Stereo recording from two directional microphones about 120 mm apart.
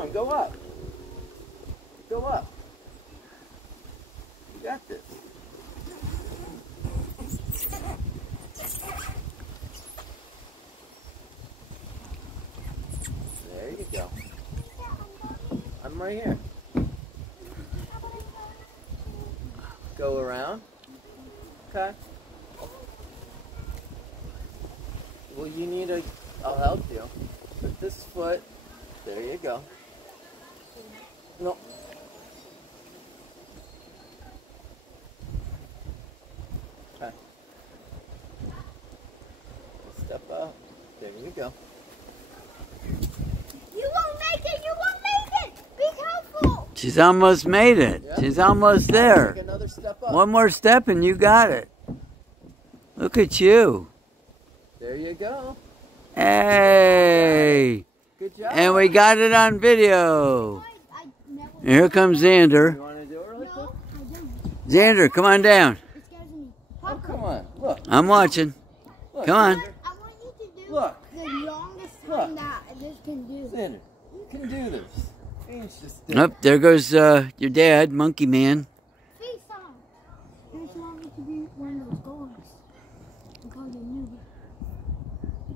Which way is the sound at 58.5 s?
5° left (ahead or behind).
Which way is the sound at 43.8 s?
20° right (ahead or behind).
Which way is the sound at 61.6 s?
Centre (ahead or behind).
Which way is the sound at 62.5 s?
20° left (ahead or behind).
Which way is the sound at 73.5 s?
30° left (ahead or behind).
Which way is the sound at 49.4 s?
35° right (ahead or behind).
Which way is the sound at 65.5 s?
5° left (ahead or behind).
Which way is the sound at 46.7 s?
Centre (ahead or behind).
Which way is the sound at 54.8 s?
40° right (ahead or behind).